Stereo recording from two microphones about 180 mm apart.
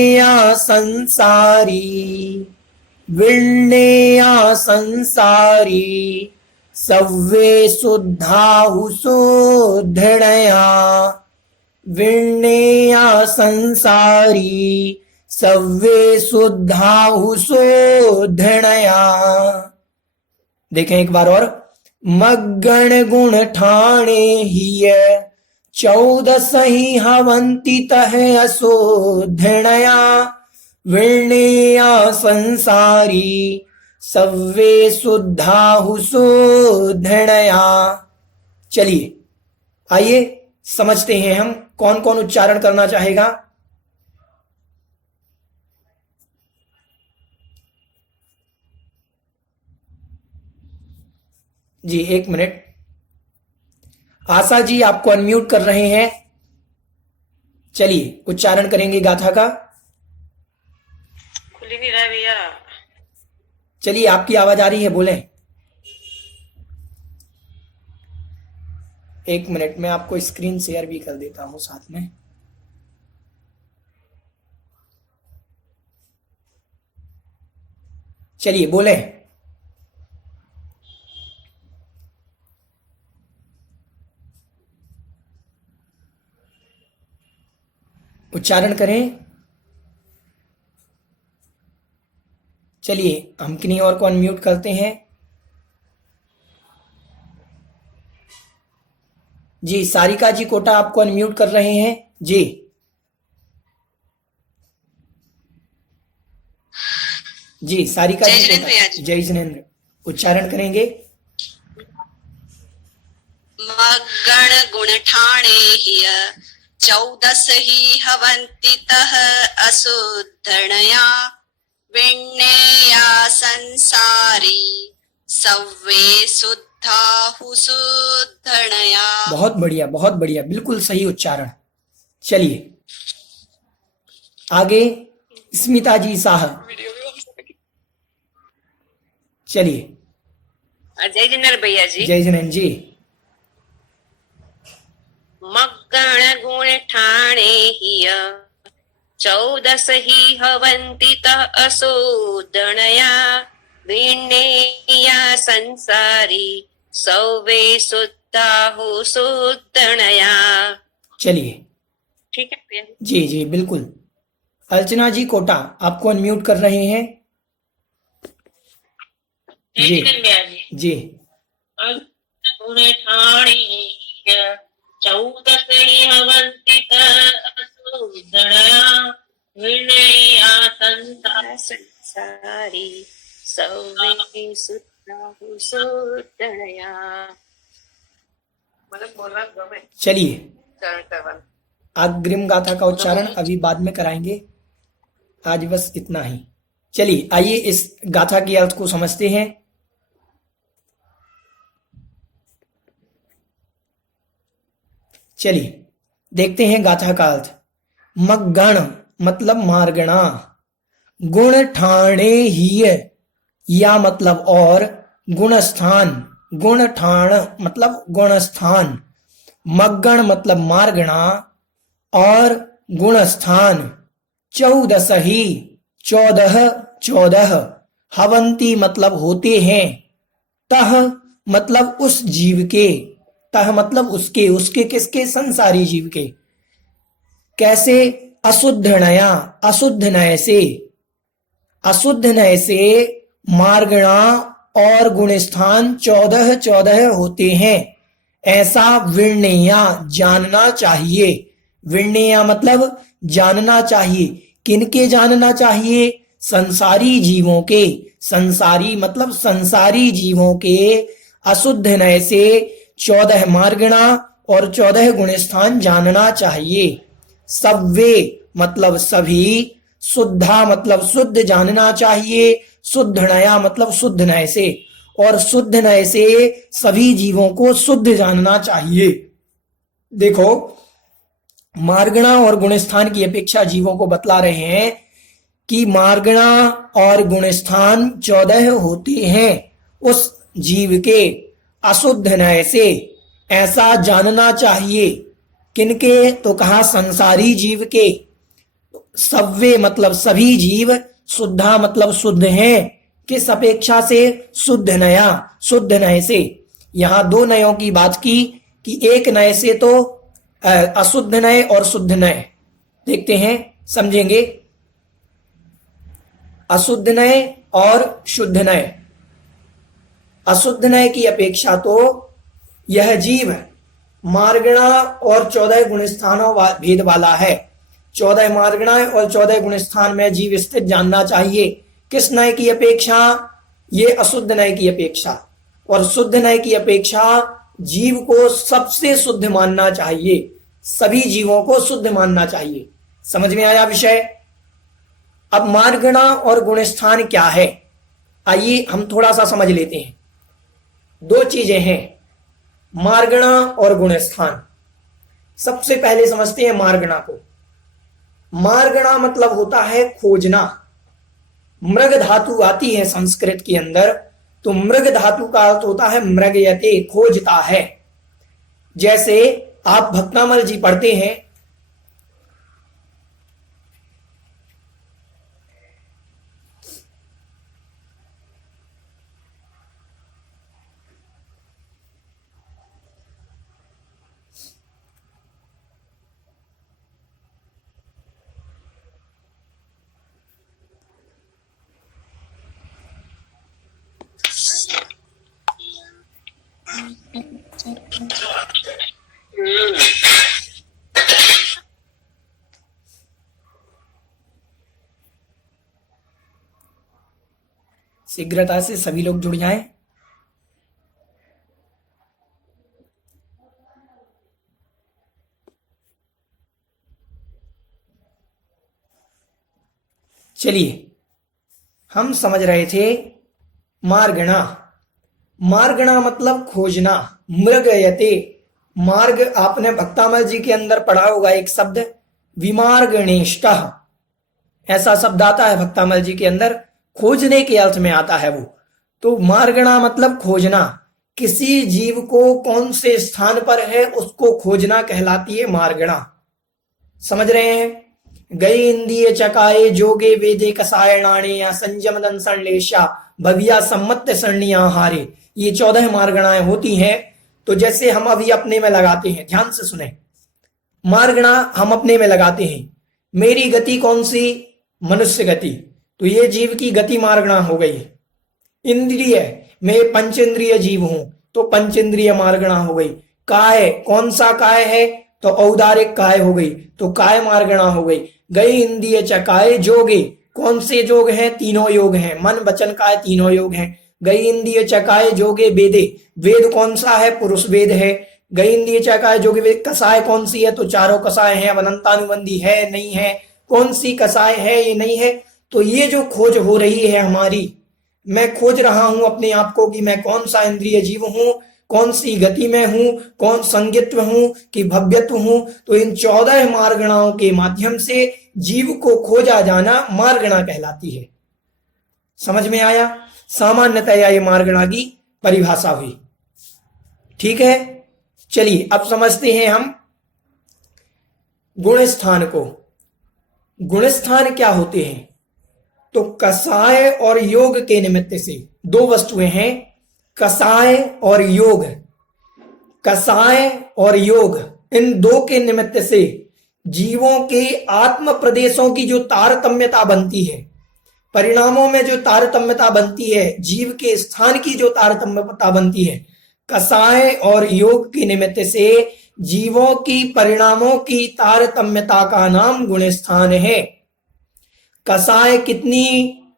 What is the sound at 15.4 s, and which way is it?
Mantra, 45° left (ahead or behind).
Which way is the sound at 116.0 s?
65° left (ahead or behind).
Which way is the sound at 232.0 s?
45° left (ahead or behind).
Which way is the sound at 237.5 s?
50° left (ahead or behind).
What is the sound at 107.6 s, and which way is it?
Speech, 35° left (ahead or behind).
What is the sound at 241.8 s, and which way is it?
A woman's voice, 50° left (ahead or behind).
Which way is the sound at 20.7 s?
40° left (ahead or behind).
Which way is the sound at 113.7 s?
65° left (ahead or behind).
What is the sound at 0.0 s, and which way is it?
Mantra, 50° left (ahead or behind).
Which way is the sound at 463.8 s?
35° left (ahead or behind).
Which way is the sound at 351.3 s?
35° left (ahead or behind).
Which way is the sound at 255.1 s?
50° left (ahead or behind).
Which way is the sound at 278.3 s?
45° left (ahead or behind).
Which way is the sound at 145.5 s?
65° left (ahead or behind).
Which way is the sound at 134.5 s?
40° left (ahead or behind).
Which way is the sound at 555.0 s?
35° left (ahead or behind).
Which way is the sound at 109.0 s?
40° left (ahead or behind).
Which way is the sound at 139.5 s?
35° left (ahead or behind).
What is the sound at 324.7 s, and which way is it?
Speech, 40° left (ahead or behind).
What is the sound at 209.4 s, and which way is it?
Speech, 45° left (ahead or behind).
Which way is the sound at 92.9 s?
40° left (ahead or behind).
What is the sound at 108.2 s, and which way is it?
A woman's voice, 60° left (ahead or behind).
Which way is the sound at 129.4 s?
35° left (ahead or behind).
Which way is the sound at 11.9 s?
40° left (ahead or behind).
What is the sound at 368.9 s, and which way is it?
Speech, 40° left (ahead or behind).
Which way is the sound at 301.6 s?
35° left (ahead or behind).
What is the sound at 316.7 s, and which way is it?
Speech, 35° left (ahead or behind).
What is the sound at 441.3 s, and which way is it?
Speech, 35° left (ahead or behind).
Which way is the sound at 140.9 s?
65° left (ahead or behind).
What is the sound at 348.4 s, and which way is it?
Speech, 40° left (ahead or behind).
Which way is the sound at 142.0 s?
45° left (ahead or behind).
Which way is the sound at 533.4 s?
35° left (ahead or behind).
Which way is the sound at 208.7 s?
45° left (ahead or behind).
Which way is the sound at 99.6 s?
40° left (ahead or behind).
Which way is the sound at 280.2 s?
45° left (ahead or behind).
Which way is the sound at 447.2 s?
35° left (ahead or behind).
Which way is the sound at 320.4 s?
40° left (ahead or behind).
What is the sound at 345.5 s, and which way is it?
Speech, 35° left (ahead or behind).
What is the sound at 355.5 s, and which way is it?
Speech, 40° left (ahead or behind).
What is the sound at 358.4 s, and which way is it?
Speech, 35° left (ahead or behind).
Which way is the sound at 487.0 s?
35° left (ahead or behind).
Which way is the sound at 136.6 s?
65° left (ahead or behind).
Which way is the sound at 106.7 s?
60° left (ahead or behind).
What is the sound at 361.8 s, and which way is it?
Speech, 35° left (ahead or behind).